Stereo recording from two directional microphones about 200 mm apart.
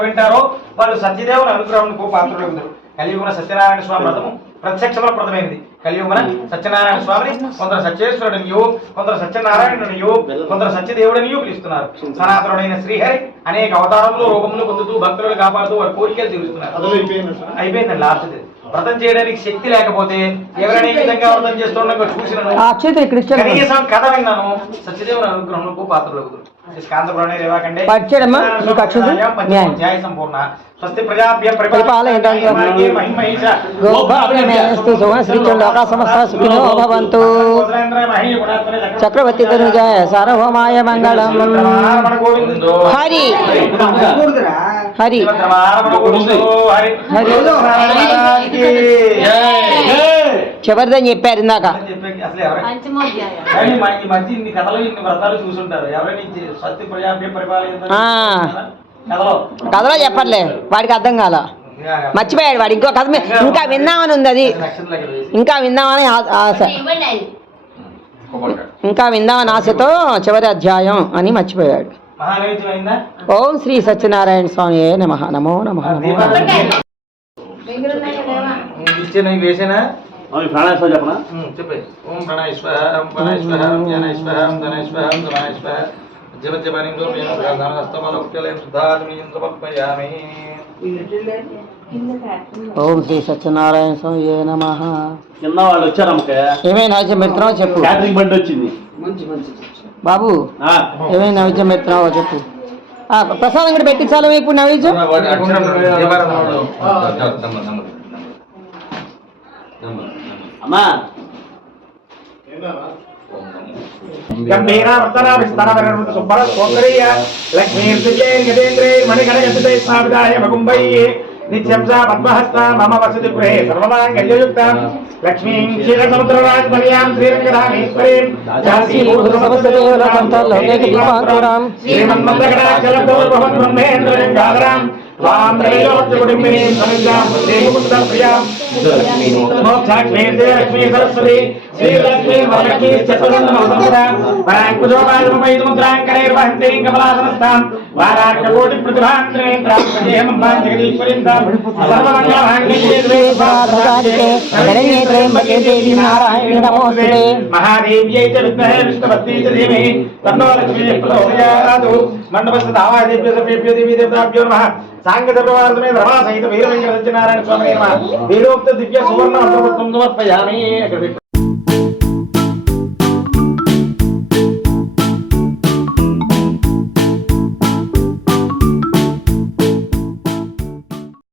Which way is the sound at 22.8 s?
10° right (ahead or behind).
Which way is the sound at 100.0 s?
25° right (ahead or behind).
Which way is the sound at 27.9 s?
10° right (ahead or behind).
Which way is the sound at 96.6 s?
25° right (ahead or behind).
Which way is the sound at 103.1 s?
25° right (ahead or behind).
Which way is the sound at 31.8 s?
Centre (ahead or behind).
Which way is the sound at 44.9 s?
Centre (ahead or behind).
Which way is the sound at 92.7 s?
25° right (ahead or behind).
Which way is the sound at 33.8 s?
Centre (ahead or behind).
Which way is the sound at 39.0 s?
Centre (ahead or behind).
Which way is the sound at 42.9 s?
Centre (ahead or behind).